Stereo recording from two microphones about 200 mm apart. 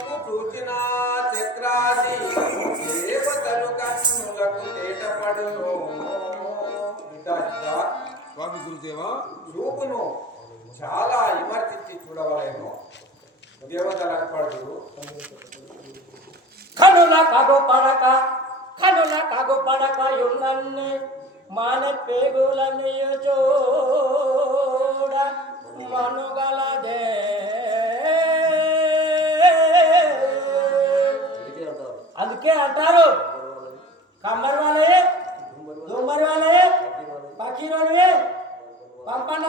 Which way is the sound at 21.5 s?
20° right (ahead or behind).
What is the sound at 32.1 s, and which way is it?
A man's voice, 20° right (ahead or behind).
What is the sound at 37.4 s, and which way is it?
A man's voice, 20° right (ahead or behind).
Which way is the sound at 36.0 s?
20° right (ahead or behind).